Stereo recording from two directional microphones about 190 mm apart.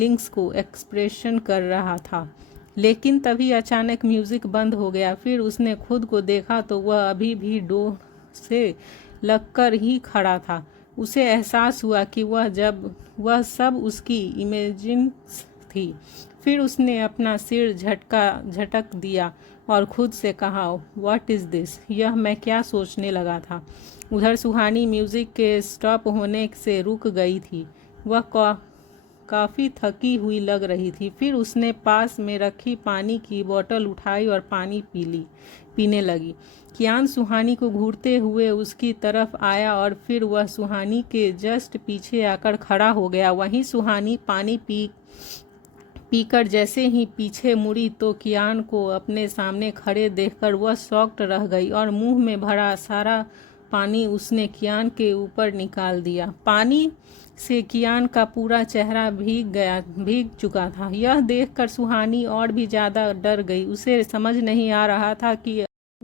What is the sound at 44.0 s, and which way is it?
Speech, 45° left (ahead or behind).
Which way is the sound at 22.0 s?
45° left (ahead or behind).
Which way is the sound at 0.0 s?
45° left (ahead or behind).